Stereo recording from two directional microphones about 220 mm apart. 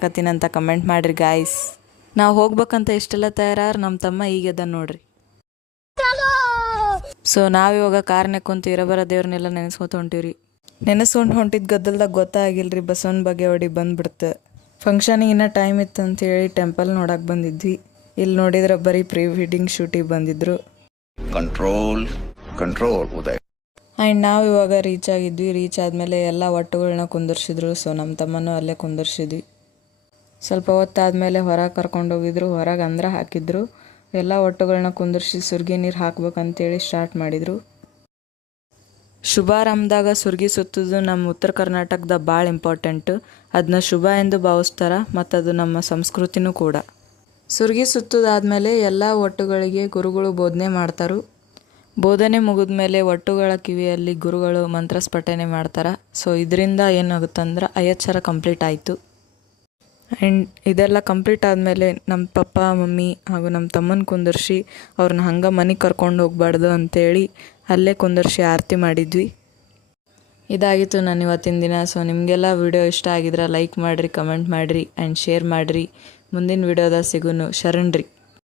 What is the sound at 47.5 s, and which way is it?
Speech, 25° left (ahead or behind).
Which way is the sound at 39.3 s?
40° left (ahead or behind).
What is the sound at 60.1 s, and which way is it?
Speech, 45° left (ahead or behind).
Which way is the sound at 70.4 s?
35° left (ahead or behind).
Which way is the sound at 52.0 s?
35° left (ahead or behind).